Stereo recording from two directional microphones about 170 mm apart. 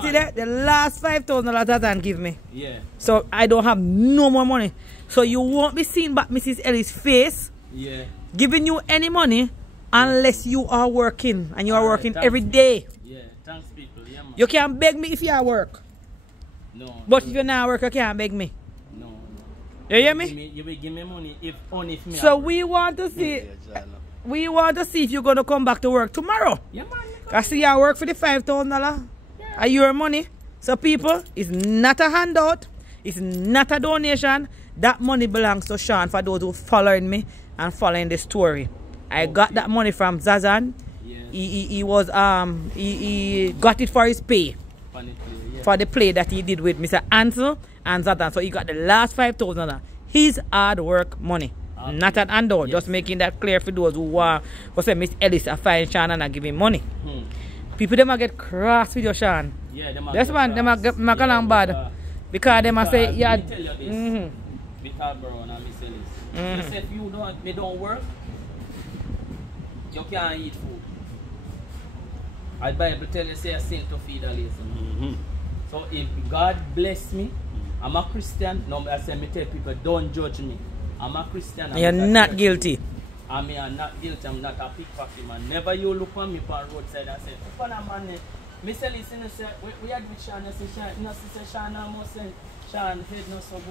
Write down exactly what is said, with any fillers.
See that? The last five thousand dollars Tatan give me. Yeah. So I don't have no more money. So you won't be seeing back Missus Ellis' face. Yeah. Giving you any money unless you are working. And you are All working right, every day. Yeah. Thanks people. Yeah, man. You can't beg me if you are work. No. But no. if you're not work, you can't beg me. No. no. You hear me? me? You will give me money if only if me. So we want to see we want to see if you're gonna come back to work tomorrow. Yeah, man. I see you work for the five thousand dollars. Yeah. Are your money? So people, it's not a handout, it's not a donation. That money belongs to Sean for those who following me and following the story. I okay. got that money from Zazan. Yeah. He, he, he was um he, he got it for his pay. Play, yeah. For the play that he did with Mister Ansel and Zazan. So he got the last five thousand dollars. His hard work money. Okay. Not an handout. Yes. Just making that clear for those who want to say Miss Ellis I find Sean and I give him money. Hmm. People them get cross with your Sean. Yeah, them That's one them get them yeah, bad. Uh, because them say yeah. Tell you this. Mm-hmm. Because Brown and Miss Ellis. Mm-hmm. You say if you don't they don't work, you can't eat food. The Bible tell you say a sin to feed a lazy. Mm-hmm. So if God bless me, mm-hmm. I'm a Christian. No, I say me tell people don't judge me. I'm a Christian. I'm You're not guilty. I mean, I'm not guilty. I'm not a pickpocket man. Never you look on me on the roadside and say, "Open a man." Miss Ellis, we we had with Sean. I say, "Sean, no, say Sean, I must say Sean head not so good."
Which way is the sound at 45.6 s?
15° left (ahead or behind).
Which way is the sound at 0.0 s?
15° left (ahead or behind).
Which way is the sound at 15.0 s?
20° right (ahead or behind).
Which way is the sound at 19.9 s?
5° left (ahead or behind).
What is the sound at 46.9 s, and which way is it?
Speech, 10° left (ahead or behind).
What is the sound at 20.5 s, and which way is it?
A man's voice, 15° left (ahead or behind).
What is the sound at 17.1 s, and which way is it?
A man's voice, 5° left (ahead or behind).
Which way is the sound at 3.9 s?
25° left (ahead or behind).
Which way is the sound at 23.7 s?
5° left (ahead or behind).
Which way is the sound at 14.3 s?
5° left (ahead or behind).